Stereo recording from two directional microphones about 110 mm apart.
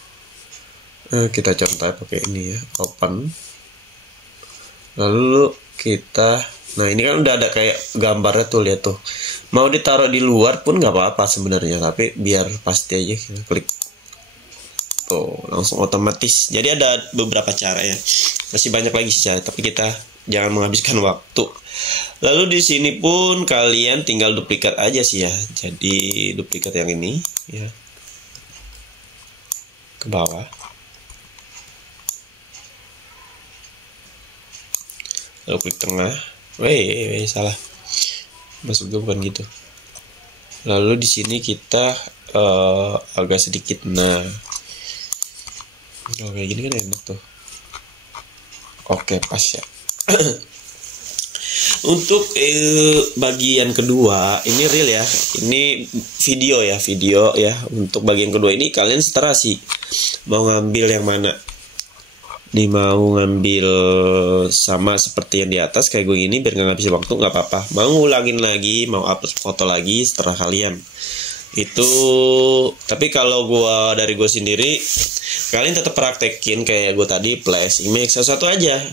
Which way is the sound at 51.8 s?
90° right.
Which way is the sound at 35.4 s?
65° right (ahead or behind).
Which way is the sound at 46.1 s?
65° right (ahead or behind).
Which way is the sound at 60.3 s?
65° right (ahead or behind).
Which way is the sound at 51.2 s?
90° right.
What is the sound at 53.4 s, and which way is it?
Speech, 55° right (ahead or behind).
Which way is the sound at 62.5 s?
50° right (ahead or behind).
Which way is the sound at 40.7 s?
65° right (ahead or behind).